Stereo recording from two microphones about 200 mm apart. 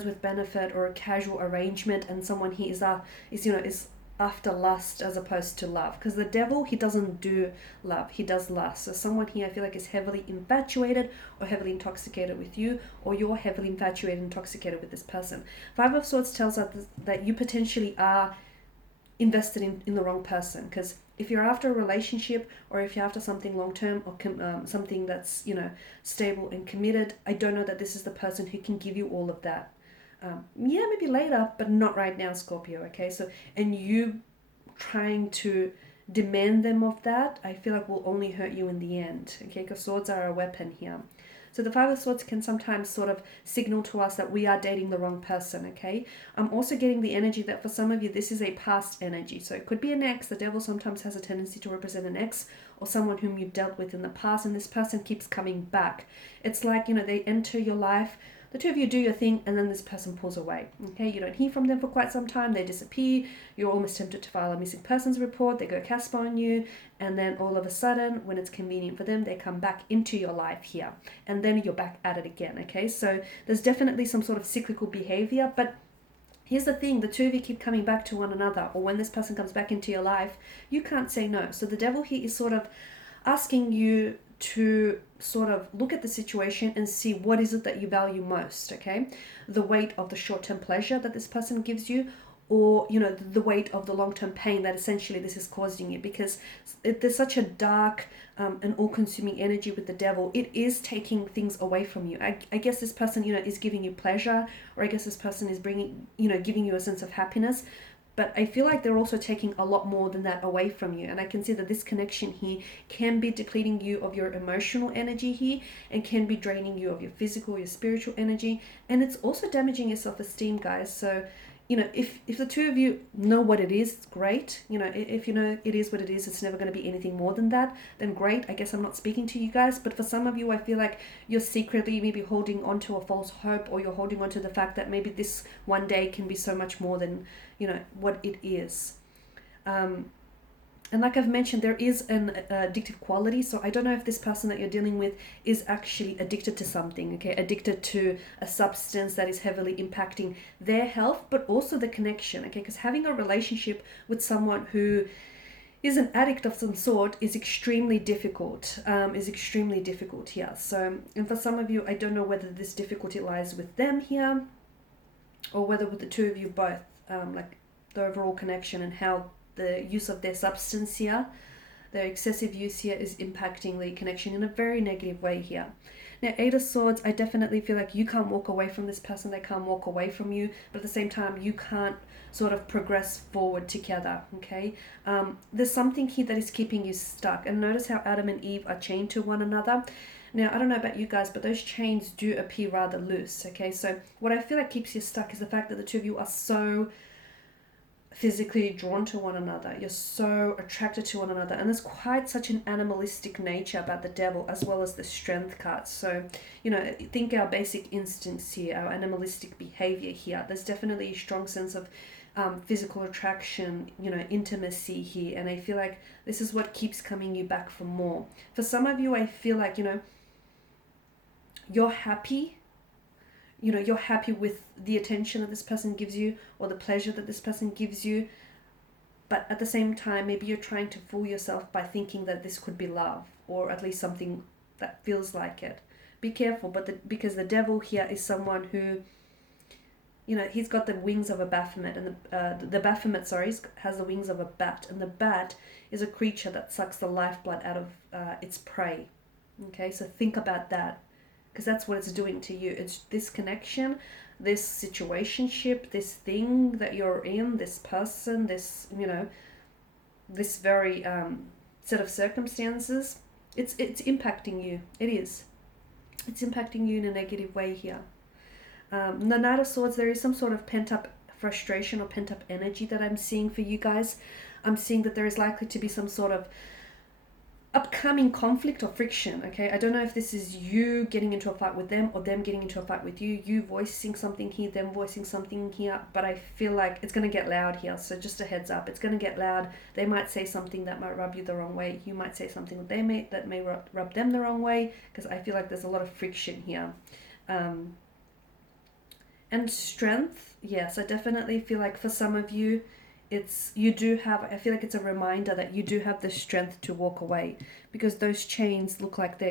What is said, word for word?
with benefit or a casual arrangement, and someone he is, uh, is you know, is after lust as opposed to love. Because the devil, he doesn't do love, he does lust. So someone here I feel like is heavily infatuated or heavily intoxicated with you, or you're heavily infatuated and intoxicated with this person. Five of Swords tells us that you potentially are invested in, in the wrong person, because if you're after a relationship, or if you're after something long-term, or com- um, something that's, you know, stable and committed, I don't know that this is the person who can give you all of that. Um, yeah, maybe later, but not right now, Scorpio, okay? So, and you trying to demand them of that, I feel like will only hurt you in the end, okay? Because swords are a weapon here. So the Five of Swords can sometimes sort of signal to us that we are dating the wrong person, okay? I'm also getting the energy that for some of you, this is a past energy. So it could be an ex. The devil sometimes has a tendency to represent an ex or someone whom you've dealt with in the past, and this person keeps coming back. It's like, you know, they enter your life, the two of you do your thing, and then this person pulls away, okay? You don't hear from them for quite some time, they disappear, you're almost tempted to file a missing persons report, they go Casper on you, and then all of a sudden, when it's convenient for them, they come back into your life here, and then you're back at it again, okay? So there's definitely some sort of cyclical behavior, but here's the thing, the two of you keep coming back to one another, or when this person comes back into your life, you can't say no. So the devil here is sort of asking you to sort of look at the situation and see what is it that you value most, okay? The weight of the short-term pleasure that this person gives you, or, you know, the weight of the long-term pain that essentially this is causing you, because it, there's such a dark um, and all-consuming energy with the devil. It is taking things away from you. I, I guess this person, you know, is giving you pleasure, or I guess this person is bringing, you know, giving you a sense of happiness, but I feel like they're also taking a lot more than that away from you. And I can see that this connection here can be depleting you of your emotional energy here, and can be draining you of your physical, your spiritual energy. And it's also damaging your self-esteem, guys. So, you know, if, if the two of you know what it is, it's great. You know, if you know it is what it is, it's never going to be anything more than that, then great. I guess I'm not speaking to you guys. But for some of you, I feel like you're secretly maybe holding on to a false hope, or you're holding on to the fact that maybe this one day can be so much more than, you know, what it is. Um, and like I've mentioned, there is an uh, addictive quality. So I don't know if this person that you're dealing with is actually addicted to something, okay? Addicted to a substance that is heavily impacting their health, but also the connection, okay? Because having a relationship with someone who is an addict of some sort is extremely difficult, um, is extremely difficult here. So, and for some of you, I don't know whether this difficulty lies with them here, or whether with the two of you both, um, like the overall connection and how the use of their substance here, their excessive use here, is impacting the connection in a very negative way here. Now, Eight of Swords, I definitely feel like you can't walk away from this person, they can't walk away from you, but at the same time, you can't sort of progress forward together, okay? Um, there's something here that is keeping you stuck, and notice how Adam and Eve are chained to one another. Now, I don't know about you guys, but those chains do appear rather loose, okay? So what I feel like keeps you stuck is the fact that the two of you are so physically drawn to one another. You're so attracted to one another, and there's quite such an animalistic nature about the Devil, as well as the Strength card. So, you know, think our basic instincts here, our animalistic behavior here. There's definitely a strong sense of um, physical attraction, you know, intimacy here, and I feel like this is what keeps coming you back for more. For some of you, I feel like, you know, you're happy, you know, you're happy with the attention that this person gives you, or the pleasure that this person gives you, but at the same time, maybe you're trying to fool yourself by thinking that this could be love, or at least something that feels like it. Be careful, but the, because the Devil here is someone who, you know, he's got the wings of a Baphomet, and the uh, the Baphomet, sorry, has the wings of a bat, and the bat is a creature that sucks the lifeblood out of uh, its prey. Okay, so think about that, because that's what it's doing to you. It's this connection, this situationship, this thing that you're in, this person, this, you know, this very um, set of circumstances. It's it's impacting you. It is. It's impacting you in a negative way here. Um, the Knight of Swords, there is some sort of pent-up frustration or pent-up energy that I'm seeing for you guys. I'm seeing that there is likely to be some sort of upcoming conflict or friction, okay? I don't know if this is you getting into a fight with them, or them getting into a fight with you, you voicing something here, them voicing something here, but I feel like it's going to get loud here, so just a heads up, it's going to get loud. They might say something that might rub you the wrong way, you might say something that they may that may rub, rub them the wrong way, because I feel like there's a lot of friction here. Um, and Strength, yes, I definitely feel like for some of you, it's you do have, I feel like it's a reminder that you do have the strength to walk away, because those chains look like they're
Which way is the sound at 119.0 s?
50° left (ahead or behind).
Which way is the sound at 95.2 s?
50° left (ahead or behind).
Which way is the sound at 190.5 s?
45° left (ahead or behind).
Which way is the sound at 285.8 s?
50° left (ahead or behind).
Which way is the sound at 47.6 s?
50° left (ahead or behind).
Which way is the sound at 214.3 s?
50° left (ahead or behind).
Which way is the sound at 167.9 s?
50° left (ahead or behind).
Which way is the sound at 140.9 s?
50° left (ahead or behind).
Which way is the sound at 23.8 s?
50° left (ahead or behind).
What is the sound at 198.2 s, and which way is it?
Speech, 45° left (ahead or behind).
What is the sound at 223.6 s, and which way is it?
Speech, 50° left (ahead or behind).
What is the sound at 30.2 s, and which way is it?
Speech, 50° left (ahead or behind).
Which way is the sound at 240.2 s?
50° left (ahead or behind).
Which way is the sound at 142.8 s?
50° left (ahead or behind).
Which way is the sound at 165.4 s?
50° left (ahead or behind).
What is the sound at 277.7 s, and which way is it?
Speech, 50° left (ahead or behind).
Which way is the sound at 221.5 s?
50° left (ahead or behind).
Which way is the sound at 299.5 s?
50° left (ahead or behind).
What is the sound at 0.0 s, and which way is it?
Speech, 50° left (ahead or behind).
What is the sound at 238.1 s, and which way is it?
Speech, 50° left (ahead or behind).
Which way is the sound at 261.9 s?
50° left (ahead or behind).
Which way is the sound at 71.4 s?
50° left (ahead or behind).